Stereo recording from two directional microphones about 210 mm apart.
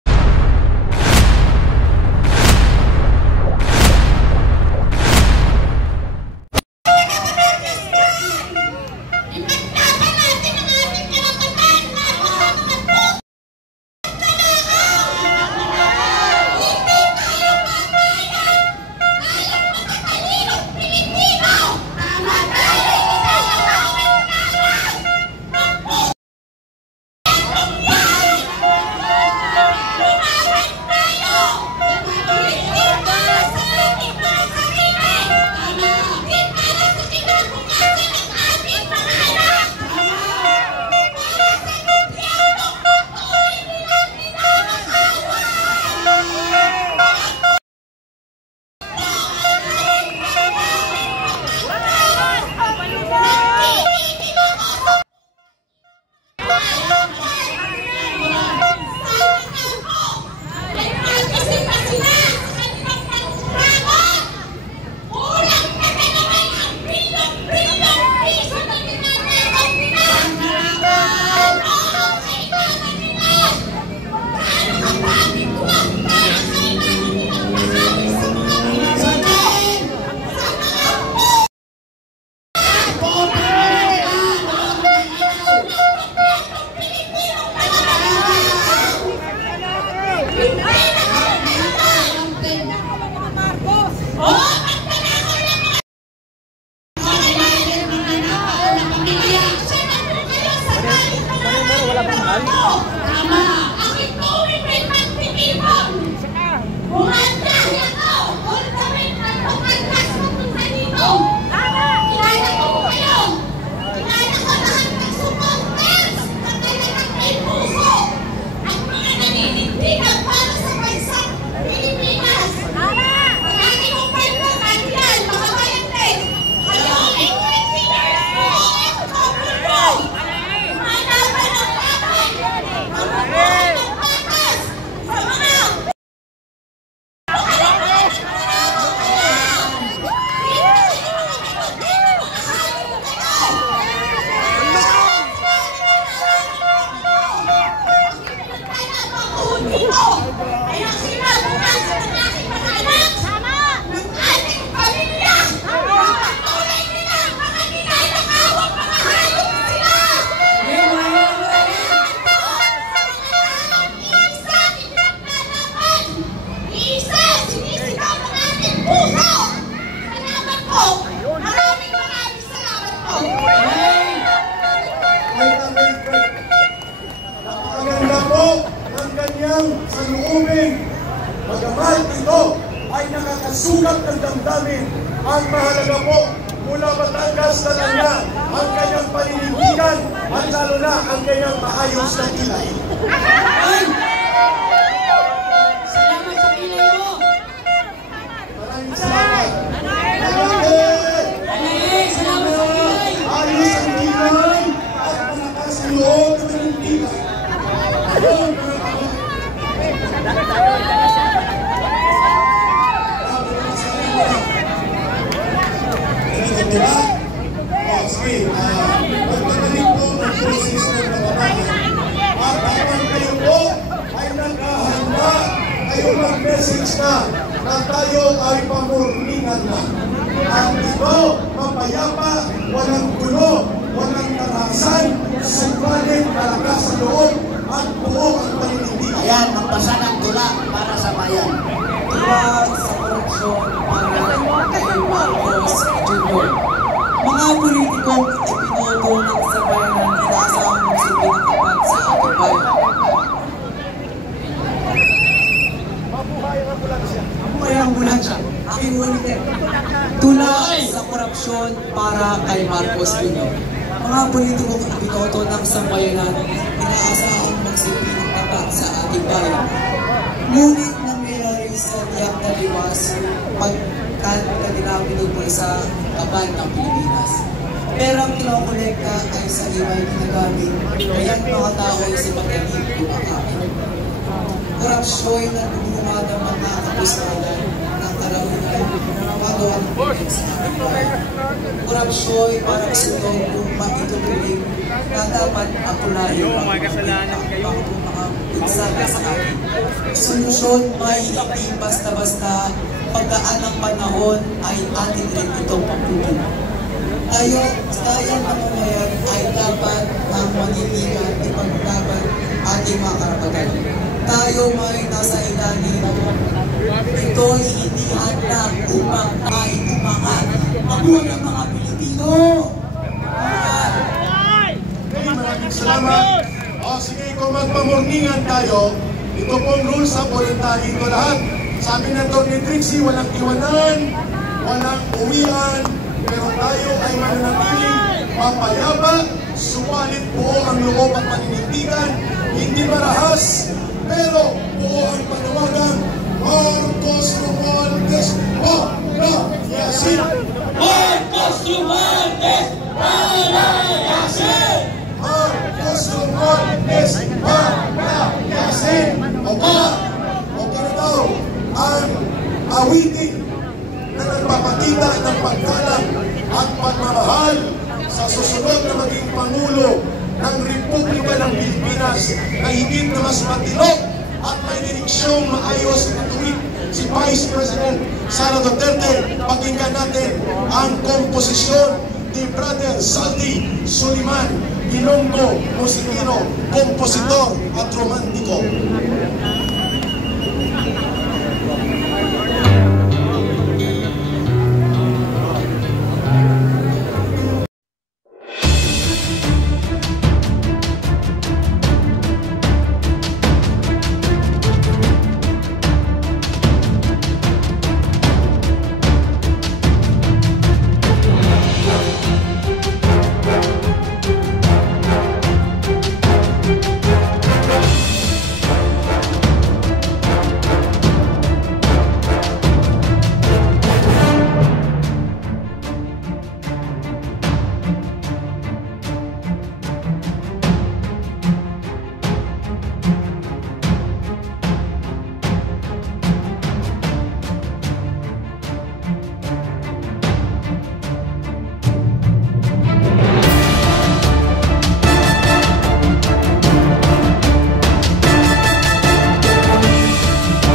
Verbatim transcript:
Bagamat ito ay nakakasugat ng damdamin, ang mahalaga po mula Batangas na lang na ang kanyang paninindigan at lalo na ang kanyang maayos na kilay. Salamat sa kilay mo! Maraming salamat! Salamat sa kilay! Ayos ang kilay at malakas ang loob ng kilay. Diba? Oh, sige, magpapalik po ang process ng pagbabayan. At habang kayo po ay naghahanda, kayo mag-message na na tayo ay pamurningan na. At ito, mapayapa, walang gulo, walang karahasan, subalit malakas sa loob. Magbuo ang paninindigan. Ayan, magbasa ng tula para sa bayan. Tula sa korupsyon para kay Marcos Junior Mga politikong ipinutulong sa bayan ng inaasahang magsilbing tapat sa ating bayan. Mabuhay ang ambulansya. Mabuhay ang ambulansya. Aking ulitin. Tula sa korupsyon para kay Marcos Junior Mga politikong ipinoto ng sambayanan, inaasahang magsilbing tapat sa ating bayan. Ngunit nangyayari sa tiyak na liwas pagkat kanilang pinupulsa kaban ng Pilipinas. Perang kinokolekta ay sa iba ginagamit, kaya't mga tao sa pagkalit kumakain. Korupsyon na bumuha ng mga kapustanan ng karaunan magawa ng piling sa ating bayan. Korupsyon para isunog kung maitutuloy na dapat apulahin ang mga pinsala sa atin. Solusyon may hindi basta-basta, pagdaan ng panahon ay atin rin itong pagtutulong. Tayo, tayong mamamayan ay dapat ang maniligan ipaglaban ating mga karapatan. Tayo may nasa ilalim. Ito'y hindi handa upang ay umangat. Mabuhay ang mga Pilipino! Maraming salamat. O sige, kung magpamorningan tayo, ito pong rules sa voluntary ito lahat. Sabi ng Atty. Trixie, walang iwanan, walang uwian, pero tayo ay mananatiling mapayapa, sumalit buo ang loob at paninindigan, hindi marahas, pero buo ang panawagan, Marcos Romualdez, palayasin! Marcos Romualdez, palayasin! Marcos Romualdez, palayasin! O ba? O ba na daw? Ang awiting na nagpapakita ng paggalang at pagmamahal sa susunod na maging Pangulo ng Republika ng Pilipinas na higit na mas matilok at may direksyong maayos na tuwid si Vice President Sara Duterte. Pakinggan natin ang komposisyon ni Brother Saldi Suliman, Ilonggo, musikero, kompositor at romantiko.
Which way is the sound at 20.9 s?
20° right (ahead or behind).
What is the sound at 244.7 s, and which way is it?
Emergency vehicle, 5° right (ahead or behind).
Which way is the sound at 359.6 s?
20° left (ahead or behind).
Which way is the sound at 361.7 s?
15° left (ahead or behind).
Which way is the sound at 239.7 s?
10° right (ahead or behind).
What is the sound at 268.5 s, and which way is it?
Speech, 50° left (ahead or behind).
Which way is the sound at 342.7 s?
5° left (ahead or behind).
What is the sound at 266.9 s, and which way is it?
Speech, 35° left (ahead or behind).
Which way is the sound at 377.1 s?
Centre (ahead or behind).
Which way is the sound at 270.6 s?
45° left (ahead or behind).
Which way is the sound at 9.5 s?
35° right (ahead or behind).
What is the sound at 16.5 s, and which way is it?
Music, 20° right (ahead or behind).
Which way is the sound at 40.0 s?
30° right (ahead or behind).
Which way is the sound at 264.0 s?
10° left (ahead or behind).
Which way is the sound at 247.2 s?
Centre (ahead or behind).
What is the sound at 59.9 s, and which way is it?
Crow, 25° right (ahead or behind).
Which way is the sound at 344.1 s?
20° left (ahead or behind).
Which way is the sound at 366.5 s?
10° left (ahead or behind).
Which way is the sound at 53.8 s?
20° right (ahead or behind).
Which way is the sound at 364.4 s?
15° left (ahead or behind).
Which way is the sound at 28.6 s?
35° right (ahead or behind).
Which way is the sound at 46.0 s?
20° right (ahead or behind).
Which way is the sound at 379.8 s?
Centre (ahead or behind).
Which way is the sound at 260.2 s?
5° right (ahead or behind).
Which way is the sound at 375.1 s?
5° left (ahead or behind).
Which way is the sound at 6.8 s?
35° right (ahead or behind).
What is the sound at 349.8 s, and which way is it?
Battle cry, 40° left (ahead or behind).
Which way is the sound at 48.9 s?
20° right (ahead or behind).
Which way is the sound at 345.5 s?
30° left (ahead or behind).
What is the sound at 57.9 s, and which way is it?
Children playing, 20° right (ahead or behind).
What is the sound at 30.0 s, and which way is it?
Music, 25° right (ahead or behind).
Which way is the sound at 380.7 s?
Centre (ahead or behind).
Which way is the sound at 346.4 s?
40° left (ahead or behind).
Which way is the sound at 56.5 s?
20° right (ahead or behind).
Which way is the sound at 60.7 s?
25° right (ahead or behind).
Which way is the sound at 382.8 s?
Centre (ahead or behind).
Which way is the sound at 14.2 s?
35° right (ahead or behind).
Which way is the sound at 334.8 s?
10° left (ahead or behind).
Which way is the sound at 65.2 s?
25° right (ahead or behind).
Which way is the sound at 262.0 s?
Centre (ahead or behind).